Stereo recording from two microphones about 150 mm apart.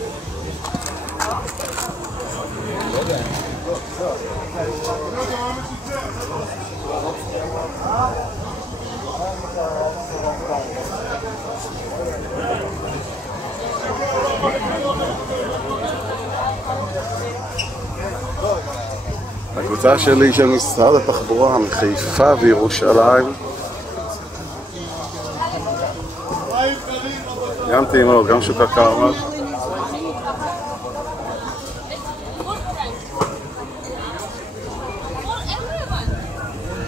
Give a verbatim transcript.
הקבוצה שלי של משרד התחבורה מחיפה וירושלים. גם טעימות, גם שוק הכרמל.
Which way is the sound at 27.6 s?
25° left (ahead or behind).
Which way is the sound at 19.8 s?
10° right (ahead or behind).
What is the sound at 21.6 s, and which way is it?
Speech, 10° right (ahead or behind).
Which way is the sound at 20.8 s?
30° right (ahead or behind).